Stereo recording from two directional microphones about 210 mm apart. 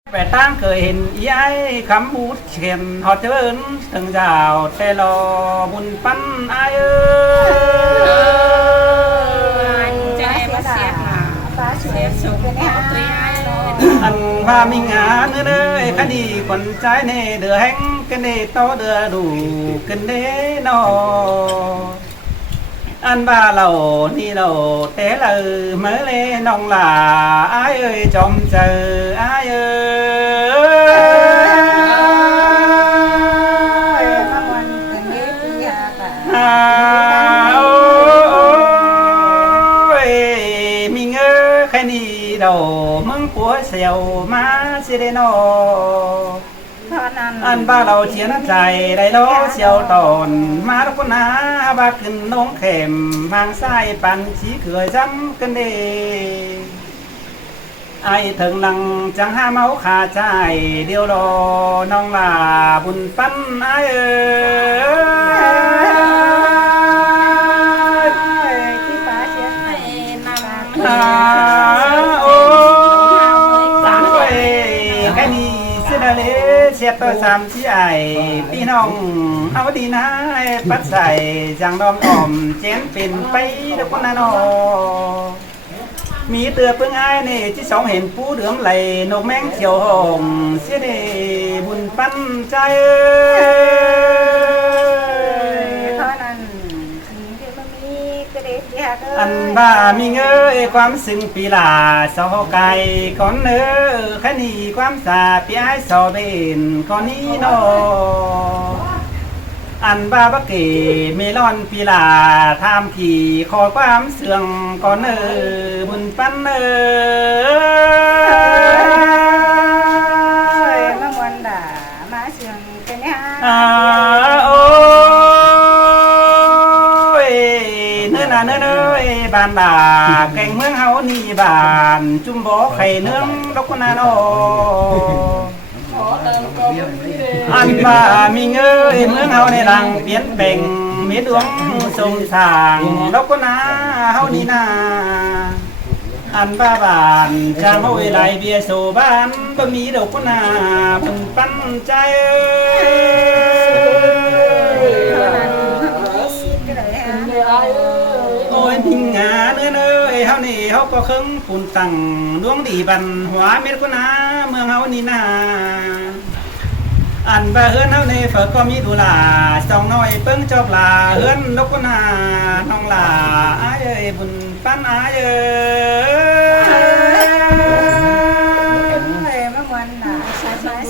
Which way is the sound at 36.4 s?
5° right (ahead or behind).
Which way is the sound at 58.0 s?
15° left (ahead or behind).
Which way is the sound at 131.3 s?
10° left (ahead or behind).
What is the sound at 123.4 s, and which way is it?
Music, 10° left (ahead or behind).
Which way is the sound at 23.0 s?
5° right (ahead or behind).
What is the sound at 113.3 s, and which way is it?
Speech, 10° left (ahead or behind).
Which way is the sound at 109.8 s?
10° left (ahead or behind).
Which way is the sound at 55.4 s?
10° left (ahead or behind).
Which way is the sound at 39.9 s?
Centre (ahead or behind).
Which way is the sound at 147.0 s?
20° right (ahead or behind).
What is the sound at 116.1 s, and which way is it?
Music, 10° left (ahead or behind).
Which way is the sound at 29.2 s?
5° right (ahead or behind).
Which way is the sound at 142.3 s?
10° right (ahead or behind).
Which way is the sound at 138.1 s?
5° left (ahead or behind).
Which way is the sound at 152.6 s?
40° right (ahead or behind).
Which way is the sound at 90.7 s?
10° left (ahead or behind).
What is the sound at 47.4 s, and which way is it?
Mantra, 10° left (ahead or behind).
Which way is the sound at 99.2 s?
10° left (ahead or behind).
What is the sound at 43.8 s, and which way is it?
Speech, 10° left (ahead or behind).